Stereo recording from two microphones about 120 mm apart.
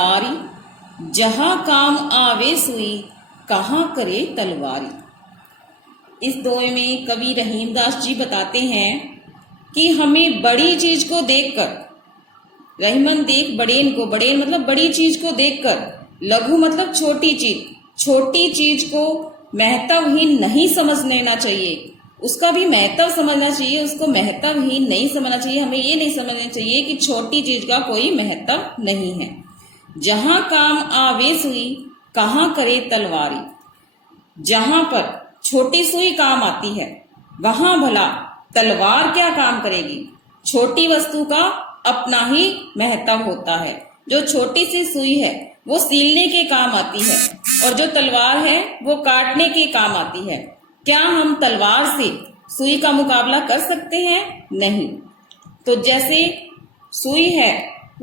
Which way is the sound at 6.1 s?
65° left (ahead or behind).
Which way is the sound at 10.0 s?
65° left (ahead or behind).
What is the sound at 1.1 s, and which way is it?
A woman's voice, 65° left (ahead or behind).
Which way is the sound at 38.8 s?
65° left (ahead or behind).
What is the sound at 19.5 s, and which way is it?
A woman's voice, 65° left (ahead or behind).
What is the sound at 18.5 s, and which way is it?
A woman's voice, 70° left (ahead or behind).